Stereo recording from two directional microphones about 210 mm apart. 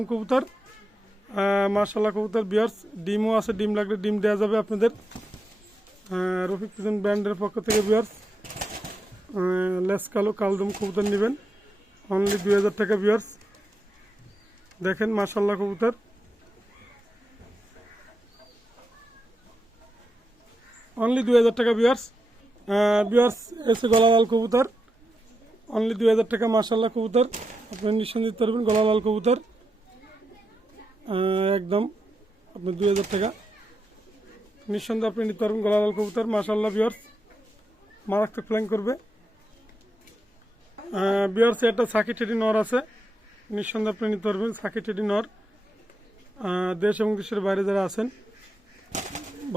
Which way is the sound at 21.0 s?
5° right (ahead or behind).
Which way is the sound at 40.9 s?
Centre (ahead or behind).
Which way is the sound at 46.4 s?
5° right (ahead or behind).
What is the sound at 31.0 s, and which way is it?
Speech, 25° right (ahead or behind).